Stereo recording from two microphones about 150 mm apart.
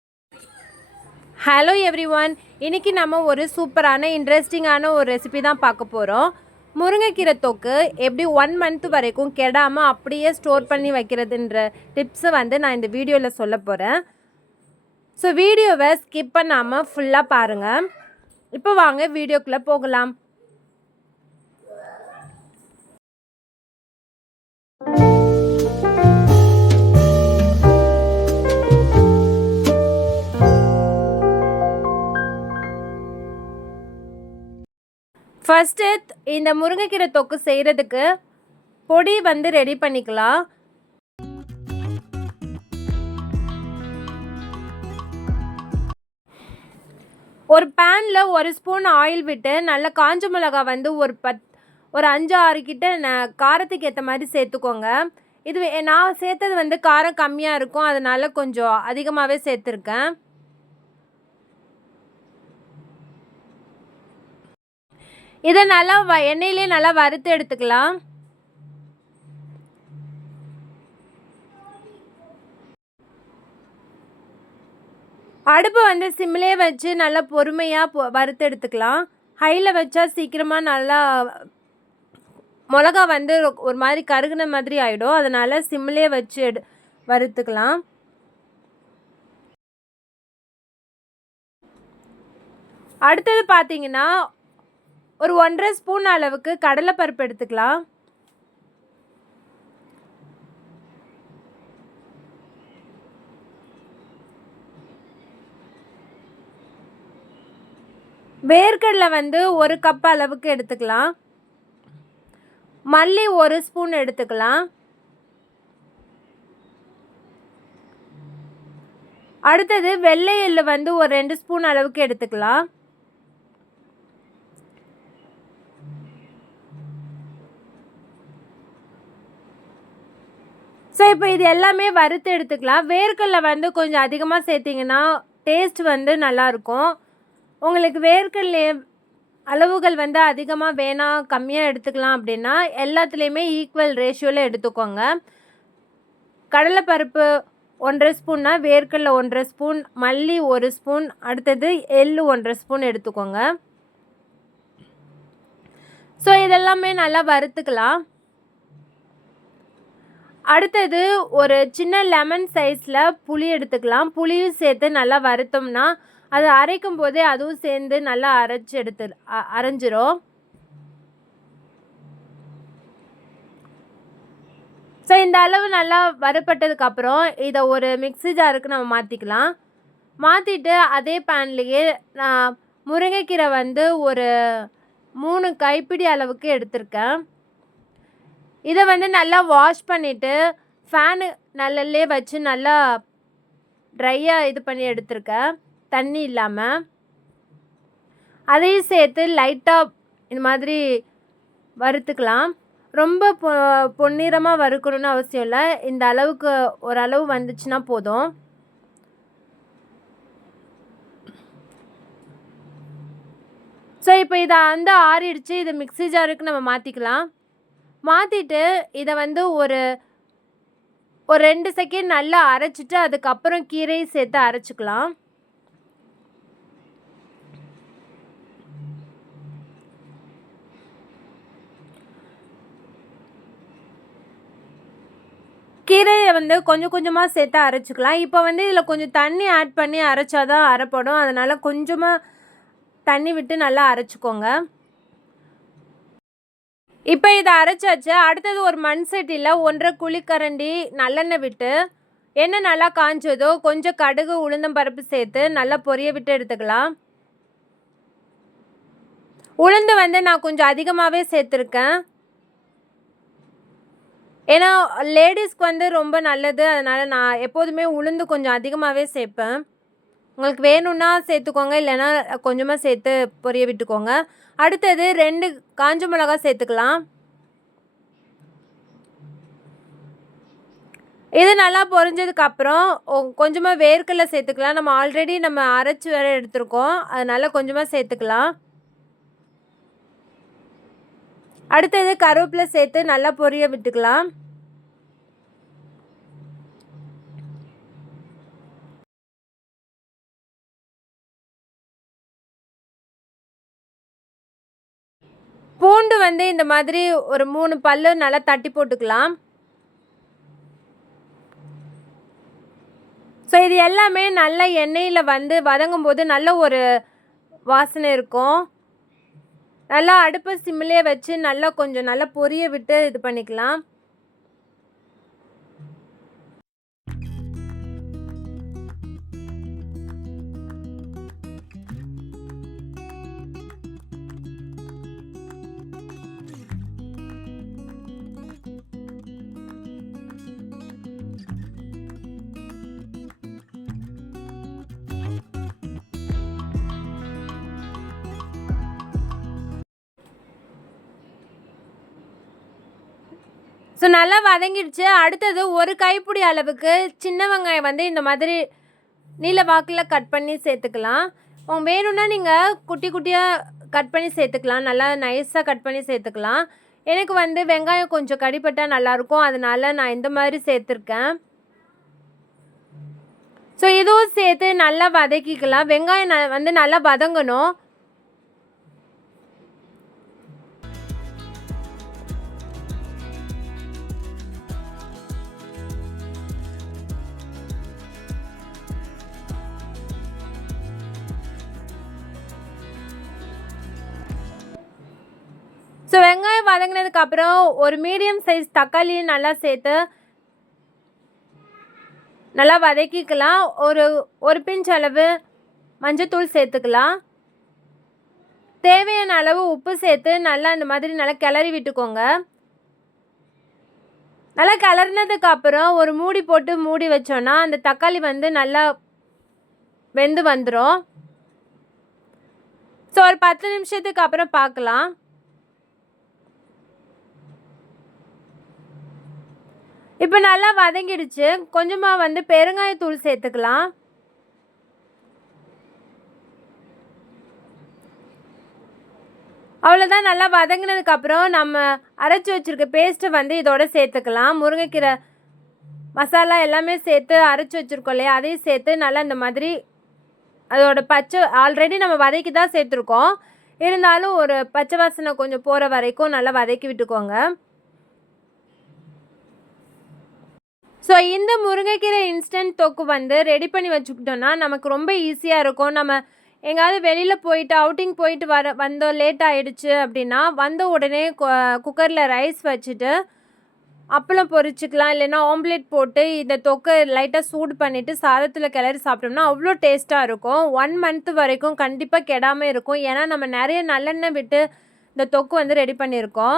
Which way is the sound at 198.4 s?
10° left (ahead or behind).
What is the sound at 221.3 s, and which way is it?
A woman's voice, 5° left (ahead or behind).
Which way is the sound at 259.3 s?
Centre (ahead or behind).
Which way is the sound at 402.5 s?
10° left (ahead or behind).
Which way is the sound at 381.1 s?
Centre (ahead or behind).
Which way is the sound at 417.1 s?
5° left (ahead or behind).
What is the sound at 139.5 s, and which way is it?
A woman's voice, 10° left (ahead or behind).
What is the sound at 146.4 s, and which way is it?
A woman's voice, 10° left (ahead or behind).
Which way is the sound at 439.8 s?
10° left (ahead or behind).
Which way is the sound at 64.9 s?
10° left (ahead or behind).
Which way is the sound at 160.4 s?
10° left (ahead or behind).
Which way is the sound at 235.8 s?
10° left (ahead or behind).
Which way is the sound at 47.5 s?
10° left (ahead or behind).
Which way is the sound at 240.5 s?
15° left (ahead or behind).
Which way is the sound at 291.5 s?
5° left (ahead or behind).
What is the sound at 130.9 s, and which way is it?
A woman's voice, 15° left (ahead or behind).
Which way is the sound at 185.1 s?
5° right (ahead or behind).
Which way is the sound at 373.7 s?
10° left (ahead or behind).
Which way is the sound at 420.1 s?
5° left (ahead or behind).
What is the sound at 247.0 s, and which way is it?
A woman's voice, 5° left (ahead or behind).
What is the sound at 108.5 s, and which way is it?
A woman's voice, 15° left (ahead or behind).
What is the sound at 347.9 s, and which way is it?
Music, centre (ahead or behind).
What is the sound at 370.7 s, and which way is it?
Speech, 5° left (ahead or behind).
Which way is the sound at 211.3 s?
Centre (ahead or behind).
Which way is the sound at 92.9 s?
10° left (ahead or behind).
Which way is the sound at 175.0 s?
15° left (ahead or behind).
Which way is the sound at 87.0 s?
20° left (ahead or behind).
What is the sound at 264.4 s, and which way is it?
A woman's voice, 5° left (ahead or behind).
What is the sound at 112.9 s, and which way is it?
A woman's voice, 15° left (ahead or behind).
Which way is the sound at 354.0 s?
5° left (ahead or behind).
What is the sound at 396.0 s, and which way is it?
A woman's voice, 5° left (ahead or behind).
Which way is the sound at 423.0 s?
Centre (ahead or behind).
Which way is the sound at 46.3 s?
5° left (ahead or behind).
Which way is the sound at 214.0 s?
10° left (ahead or behind).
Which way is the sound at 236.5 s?
10° left (ahead or behind).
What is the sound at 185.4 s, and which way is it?
A woman's voice, 5° left (ahead or behind).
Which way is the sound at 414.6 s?
15° left (ahead or behind).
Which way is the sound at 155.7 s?
15° left (ahead or behind).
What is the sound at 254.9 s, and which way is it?
A woman's voice, 5° left (ahead or behind).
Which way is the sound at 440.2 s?
10° left (ahead or behind).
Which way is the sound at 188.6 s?
5° left (ahead or behind).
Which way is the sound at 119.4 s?
15° left (ahead or behind).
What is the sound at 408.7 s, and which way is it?
A woman's voice, 10° left (ahead or behind).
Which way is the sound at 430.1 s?
10° left (ahead or behind).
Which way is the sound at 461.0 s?
5° left (ahead or behind).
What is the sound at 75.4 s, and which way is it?
A woman's voice, 15° left (ahead or behind).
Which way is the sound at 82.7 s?
Centre (ahead or behind).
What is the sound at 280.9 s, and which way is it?
A woman's voice, 5° left (ahead or behind).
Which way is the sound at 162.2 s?
10° left (ahead or behind).